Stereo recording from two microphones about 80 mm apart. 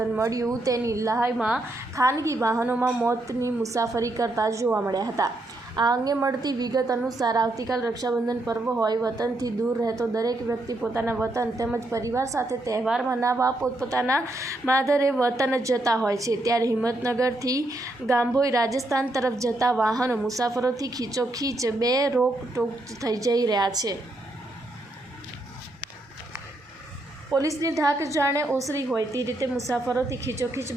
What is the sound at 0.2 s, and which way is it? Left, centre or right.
A woman's voice, right.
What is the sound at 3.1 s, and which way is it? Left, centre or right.
A woman's voice, right.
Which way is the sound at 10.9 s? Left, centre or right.
Right.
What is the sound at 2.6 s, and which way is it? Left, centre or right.
A woman's voice, right.